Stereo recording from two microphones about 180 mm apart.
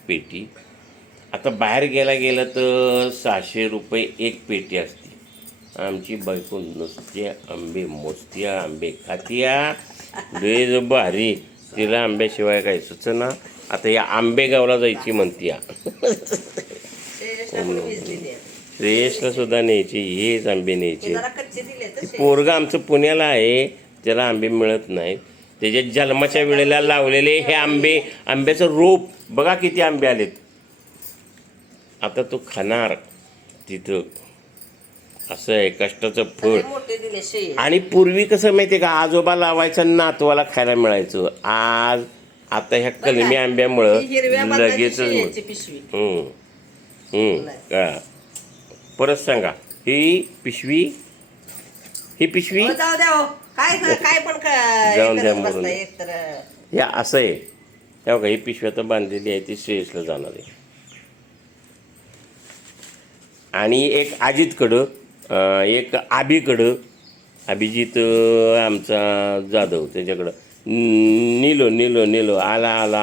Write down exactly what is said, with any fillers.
पेटी. आता बाहेर गेला गेलं तर सहाशे रुपये एक पेटी असते. आमची बायको नुसते आंबे मोजत्या, आंबे खात्या, लय भारी. तिला आंब्याशिवाय काय सुचना. आता या आंबेगावला जायची म्हणत्या. श्रेयसला सुद्धा न्यायचे, हेच आंबे न्यायचे. पोरगा आमचं पुण्याला आहे, त्याला आंबे मिळत नाहीत. त्याच्या जन्माच्या वेळेला लावलेले हे आंबे, आंब्याचं रोप बघा किती आंबे आलेत. आता तो खाणार तिथं. असं आहे कष्टाचं फळ. आणि पूर्वी कसं माहिती आहे का, आजोबा लावायचं नातवाला खायला मिळायचं. आज आता ह्या कलमी आंब्यामुळं लगेच हम्म हम्म का परत सांगा. ही पिशवी, ही पिशवी जाऊन द्या म्हणून. हे असं आहे तेव्हा का, ही पिशवी आता बांधलेली आहे, ती श्रेयसला जाणार आहे. आणि एक अजितकडं, एक आबीकडं, अभिजित आमचा जाधव, त्याच्याकडं निलो निलो निलो आला आला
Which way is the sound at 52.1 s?
15° left (ahead or behind).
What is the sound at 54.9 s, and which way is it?
Speech, 15° left (ahead or behind).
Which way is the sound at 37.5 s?
10° left (ahead or behind).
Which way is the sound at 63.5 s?
10° left (ahead or behind).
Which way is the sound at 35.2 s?
5° left (ahead or behind).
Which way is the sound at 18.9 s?
5° left (ahead or behind).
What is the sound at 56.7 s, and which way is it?
Speech, 15° left (ahead or behind).